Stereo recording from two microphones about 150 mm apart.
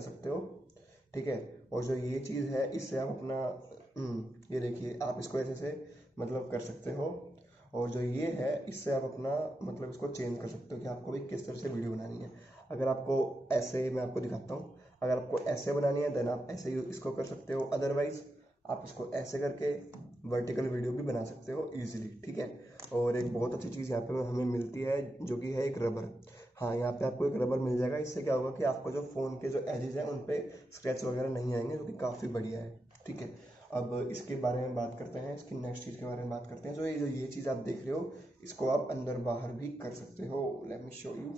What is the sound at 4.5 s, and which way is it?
A man's voice, 20° left (ahead or behind).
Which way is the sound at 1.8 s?
20° left (ahead or behind).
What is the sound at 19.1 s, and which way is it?
A man's voice, 20° left (ahead or behind).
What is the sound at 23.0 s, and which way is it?
A man's voice, 20° left (ahead or behind).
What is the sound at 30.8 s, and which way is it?
A man's voice, 20° left (ahead or behind).